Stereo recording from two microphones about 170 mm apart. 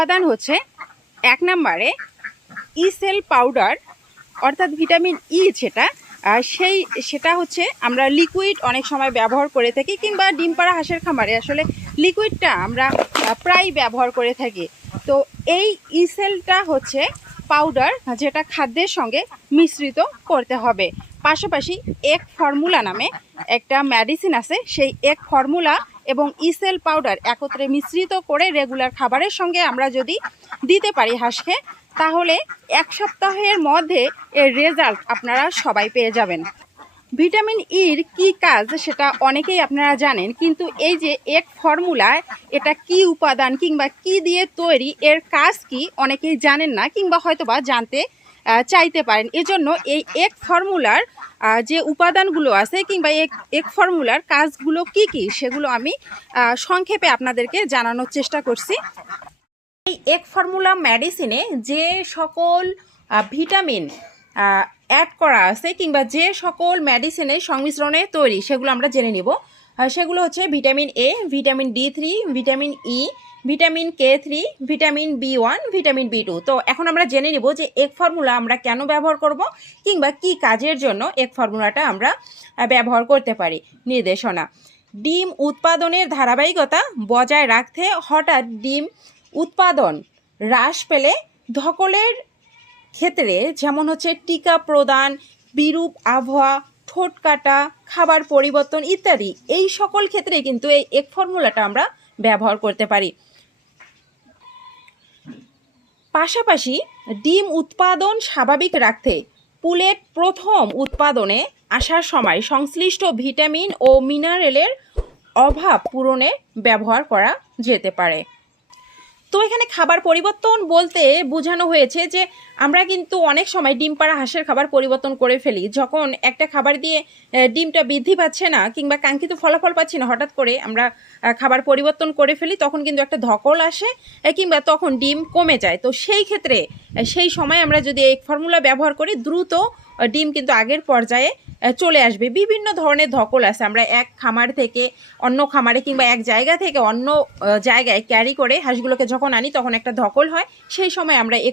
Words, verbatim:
উপাদান হচ্ছে এক নম্বরে ই সেল পাউডার অর্থাৎ ভিটামিন ই যেটা সেই সেটা হচ্ছে আমরা লিকুইড অনেক সময় ব্যবহার করে থাকি, কিংবা ডিম পাড়া হাঁসের খামারে আসলে লিকুইডটা আমরা প্রায় ব্যবহার করে থাকি। তো এই ই সেলটা হচ্ছে পাউডার যেটা খাদ্যের সঙ্গে মিশ্রিত করতে হবে। পাশাপাশি এক ফর্মুলা নামে একটা মেডিসিন আছে, সেই এক ফর্মুলা এবং ই সেল পাউডার একত্রে মিশ্রিত করে রেগুলার খাবারের সঙ্গে আমরা যদি দিতে পারি হাঁসকে, তাহলে এক সপ্তাহের মধ্যে এর রেজাল্ট আপনারা সবাই পেয়ে যাবেন। ভিটামিন ইর কি কাজ সেটা অনেকেই আপনারা জানেন, কিন্তু এই যে এক ফর্মুলা এটা কি উপাদান কিংবা কি দিয়ে তৈরি, এর কাজ কি অনেকেই জানেন না, কিংবা হয়তোবা জানতে চাইতে পারেন। এজন্য এই এক ফর্মুলার যে উপাদানগুলো আছে কিংবা এক এক ফর্মুলার কাজগুলো কি কি সেগুলো আমি সংক্ষেপে আপনাদেরকে জানানোর চেষ্টা করছি। এই এক ফর্মুলা মেডিসিনে যে সকল ভিটামিন অ্যাড করা আছে কিংবা যে সকল মেডিসিনের সংমিশ্রণে তৈরি সেগুলো আমরা জেনে নিব। সেগুলো হচ্ছে vitamin A, vitamin D three, vitamin E, vitamin K three, vitamin B one, vitamin B two. তো এখন আমরা জেনে নিব যে এক ফর্মুলা আমরা কেন ব্যবহার করব কিংবা কি কাজের জন্য এক ফর্মুলাটা আমরা ব্যবহার করতে পারি। নির্দেশনা: ডিম উৎপাদনের ধারাবাহিকতা বজায় রাখতে হঠাৎ ডিম উৎপাদন হ্রাস পেলে ধকলের ক্ষেত্রে যেমন হচ্ছে টিকা প্রদান, বিরূপ আবহাওয়া, ঠোঁট কাটা, খাবার পরিবর্তন ইত্যাদি, এই সকল ক্ষেত্রে কিন্তু এই এক ফর্মুলাটা আমরা ব্যবহার করতে পারি। পাশাপাশি ডিম উৎপাদন স্বাভাবিক রাখতে পুলেট প্রথম উৎপাদনে আসার সময় সংশ্লিষ্ট ভিটামিন ও মিনারেলের অভাব পূরণে ব্যবহার করা যেতে পারে। তো এখানে খাবার পরিবর্তন বলতে বোঝানো হয়েছে যে আমরা কিন্তু অনেক সময় ডিম পাড়া হাঁসের খাবার পরিবর্তন করে ফেলি। যখন একটা খাবার দিয়ে ডিমটা বৃদ্ধি পাচ্ছে না কিংবা কাঙ্ক্ষিত ফলাফল পাচ্ছি না, হঠাৎ করে আমরা খাবার পরিবর্তন করে ফেলি, তখন কিন্তু একটা ধকল আসে কিংবা তখন ডিম কমে যায়। তো সেই ক্ষেত্রে সেই সময় আমরা যদি এই ফর্মুলা ব্যবহার করি, দ্রুত ডিম কিন্তু আগের পর্যায়ে চলে আসবে। বিভিন্ন ধরনের ধকল আছে, আমরা এক খামার থেকে অন্য খামারে কিংবা এক জায়গা থেকে অন্য জায়গায় ক্যারি করে হাঁসগুলোকে যখন আনি তখন একটা ধকল হয়, সেই সময় আমরা এক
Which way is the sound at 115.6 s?
30° right (ahead or behind).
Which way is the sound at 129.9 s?
25° right (ahead or behind).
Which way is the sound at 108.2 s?
25° right (ahead or behind).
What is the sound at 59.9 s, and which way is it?
Speech, 15° right (ahead or behind).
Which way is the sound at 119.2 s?
25° right (ahead or behind).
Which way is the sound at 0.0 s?
5° right (ahead or behind).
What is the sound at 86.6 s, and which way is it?
A woman's voice, 20° right (ahead or behind).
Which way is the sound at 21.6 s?
Centre (ahead or behind).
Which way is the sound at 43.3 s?
5° right (ahead or behind).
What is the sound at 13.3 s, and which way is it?
Speech, 10° right (ahead or behind).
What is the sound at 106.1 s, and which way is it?
A woman's voice, 25° right (ahead or behind).